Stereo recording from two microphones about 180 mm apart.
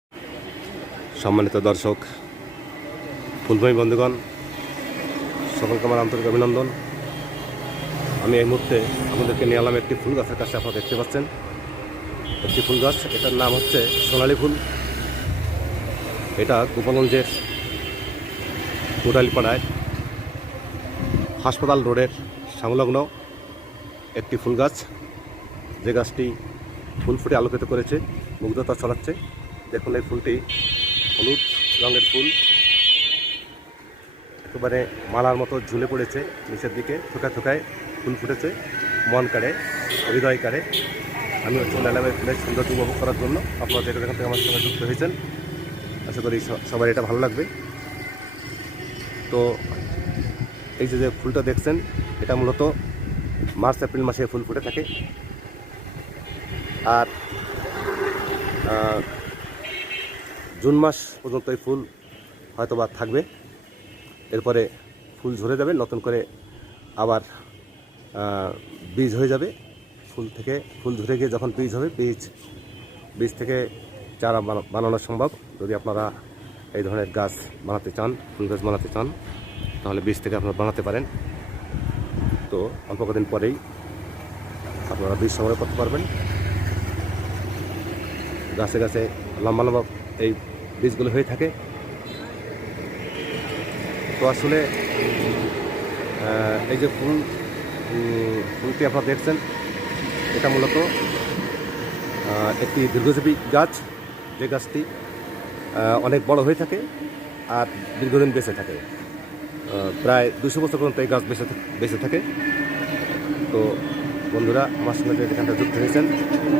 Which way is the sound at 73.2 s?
15° right (ahead or behind).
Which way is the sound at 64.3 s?
15° right (ahead or behind).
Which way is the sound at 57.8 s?
Centre (ahead or behind).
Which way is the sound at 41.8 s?
Centre (ahead or behind).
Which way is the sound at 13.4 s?
5° right (ahead or behind).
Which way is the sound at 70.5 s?
15° right (ahead or behind).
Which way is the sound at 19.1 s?
5° right (ahead or behind).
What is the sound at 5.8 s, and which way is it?
Speech, 5° right (ahead or behind).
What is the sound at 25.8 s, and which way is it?
Speech, 5° right (ahead or behind).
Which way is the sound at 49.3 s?
10° right (ahead or behind).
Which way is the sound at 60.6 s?
10° right (ahead or behind).